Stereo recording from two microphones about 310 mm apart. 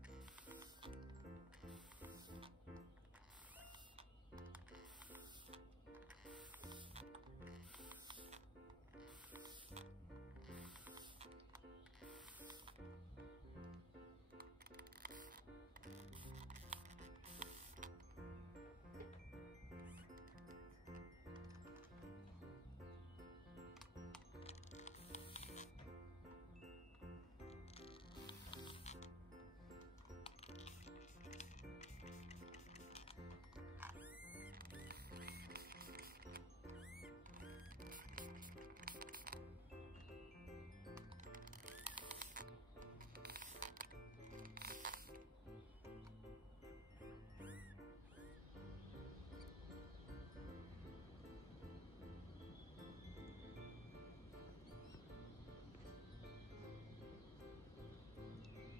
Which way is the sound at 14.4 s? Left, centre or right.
Right.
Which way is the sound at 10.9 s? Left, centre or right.
Centre.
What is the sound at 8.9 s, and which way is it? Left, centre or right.
Music, centre.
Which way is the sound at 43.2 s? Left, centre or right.
Right.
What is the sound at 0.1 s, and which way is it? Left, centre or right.
Music, centre.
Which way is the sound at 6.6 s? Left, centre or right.
Centre.